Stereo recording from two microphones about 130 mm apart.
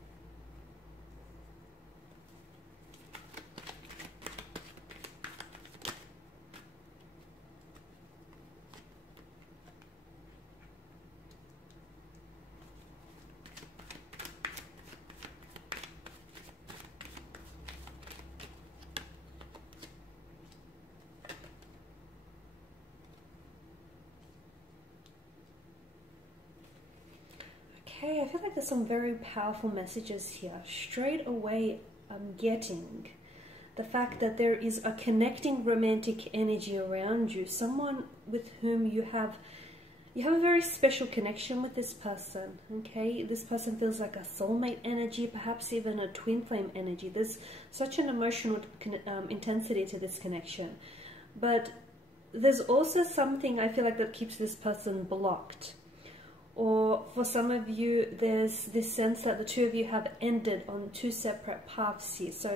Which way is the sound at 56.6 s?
45° right (ahead or behind).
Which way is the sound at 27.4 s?
50° right (ahead or behind).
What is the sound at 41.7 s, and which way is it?
Speech, 50° right (ahead or behind).